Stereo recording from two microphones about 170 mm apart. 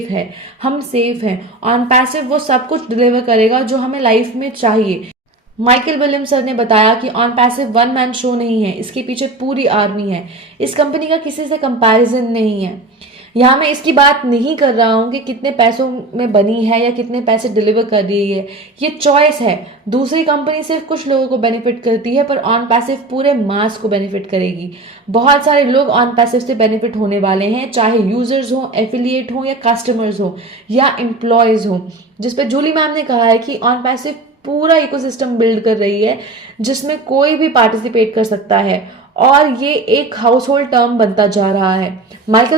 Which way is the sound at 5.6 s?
35° right (ahead or behind).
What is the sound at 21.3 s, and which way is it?
A woman's voice, 30° right (ahead or behind).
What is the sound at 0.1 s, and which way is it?
A woman's voice, 35° right (ahead or behind).